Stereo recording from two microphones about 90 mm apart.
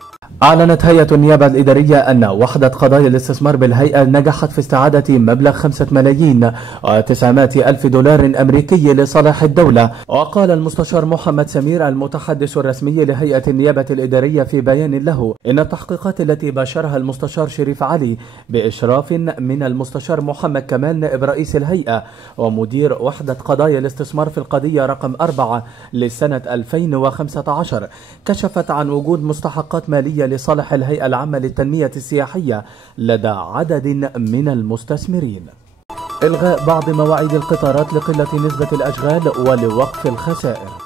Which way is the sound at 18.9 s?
50° right (ahead or behind).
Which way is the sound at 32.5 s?
85° right.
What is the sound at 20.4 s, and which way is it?
A man's voice, 45° right (ahead or behind).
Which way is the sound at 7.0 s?
70° right (ahead or behind).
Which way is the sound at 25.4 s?
70° right (ahead or behind).